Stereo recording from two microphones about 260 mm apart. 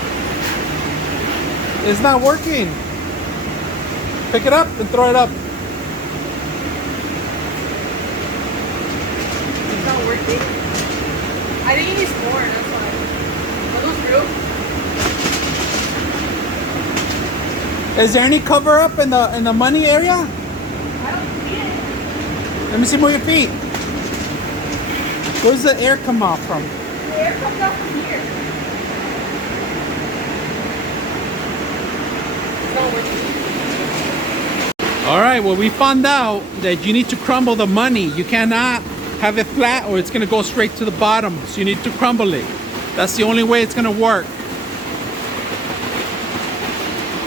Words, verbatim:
It's not working. Pick it up and throw it up. It's not working? I think it needs more, that's why. Are those real? Is there any cover up in the in the money area? I don't see it. Let me see more your feet. Where's the air come off from? The air comes out from here. It's not working. All right, well, we found out that you need to crumble the money. You cannot have it flat or it's gonna go straight to the bottom. So you need to crumble it. That's the only way it's gonna work.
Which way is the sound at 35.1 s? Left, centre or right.
Centre.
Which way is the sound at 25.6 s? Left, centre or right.
Centre.